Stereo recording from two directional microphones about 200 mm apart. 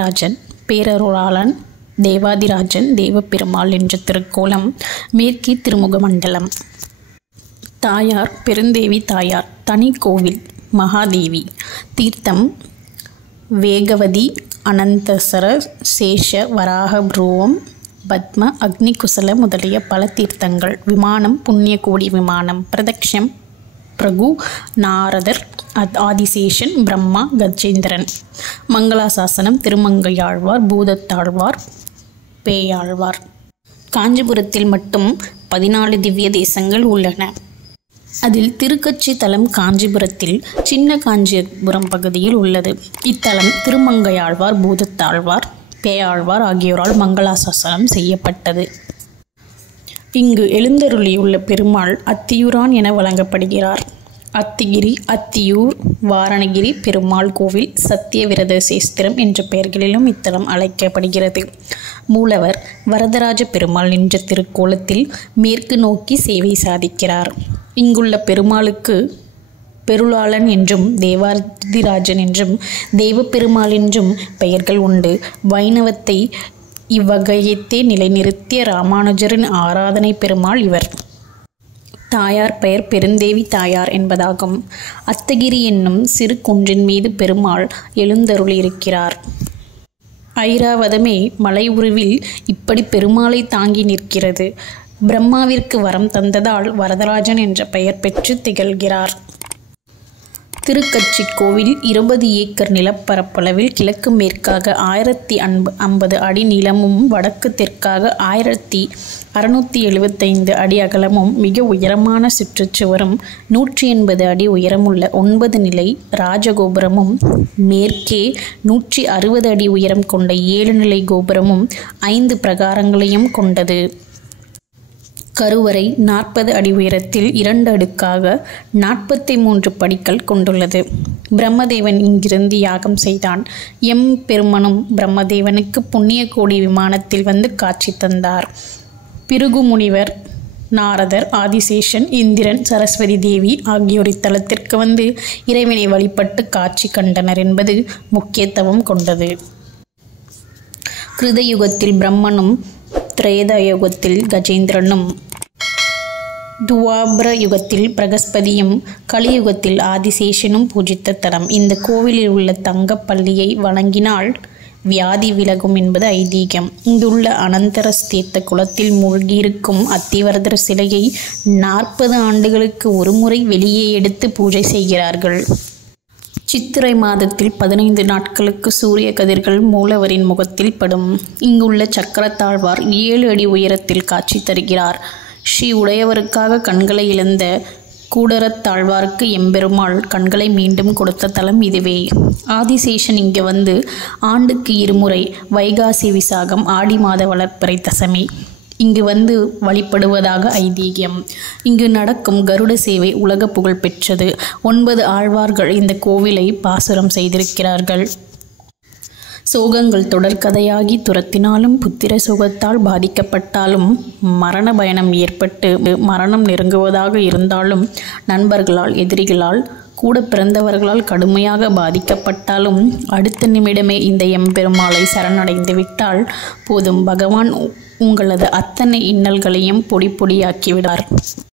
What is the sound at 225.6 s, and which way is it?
A woman's voice, 55° right (ahead or behind).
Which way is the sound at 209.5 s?
45° right (ahead or behind).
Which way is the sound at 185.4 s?
50° right (ahead or behind).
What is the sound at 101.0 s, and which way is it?
Speech, centre (ahead or behind).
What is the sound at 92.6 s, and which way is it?
A woman's voice, 50° right (ahead or behind).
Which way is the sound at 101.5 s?
40° right (ahead or behind).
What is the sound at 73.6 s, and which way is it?
A woman's voice, 30° right (ahead or behind).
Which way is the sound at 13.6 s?
55° right (ahead or behind).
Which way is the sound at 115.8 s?
45° right (ahead or behind).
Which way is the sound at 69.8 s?
45° right (ahead or behind).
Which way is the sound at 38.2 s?
50° right (ahead or behind).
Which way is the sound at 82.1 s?
50° right (ahead or behind).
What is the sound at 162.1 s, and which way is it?
A woman's voice, 45° right (ahead or behind).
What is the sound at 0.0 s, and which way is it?
A woman's voice, 50° right (ahead or behind).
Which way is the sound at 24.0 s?
55° right (ahead or behind).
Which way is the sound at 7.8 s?
55° right (ahead or behind).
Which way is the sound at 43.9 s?
50° right (ahead or behind).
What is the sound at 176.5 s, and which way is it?
A woman's voice, 50° right (ahead or behind).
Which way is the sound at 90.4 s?
40° right (ahead or behind).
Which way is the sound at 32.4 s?
40° right (ahead or behind).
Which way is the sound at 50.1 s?
40° right (ahead or behind).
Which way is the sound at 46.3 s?
50° right (ahead or behind).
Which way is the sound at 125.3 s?
45° right (ahead or behind).